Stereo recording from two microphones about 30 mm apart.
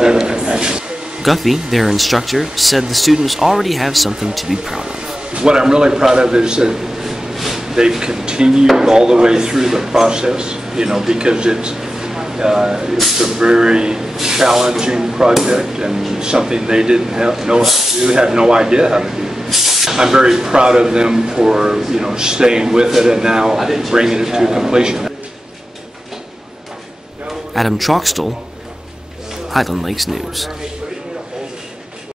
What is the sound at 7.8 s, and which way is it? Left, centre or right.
Speech, right.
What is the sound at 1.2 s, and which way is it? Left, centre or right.
Speech, centre.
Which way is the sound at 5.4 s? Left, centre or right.
Right.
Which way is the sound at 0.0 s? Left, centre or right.
Right.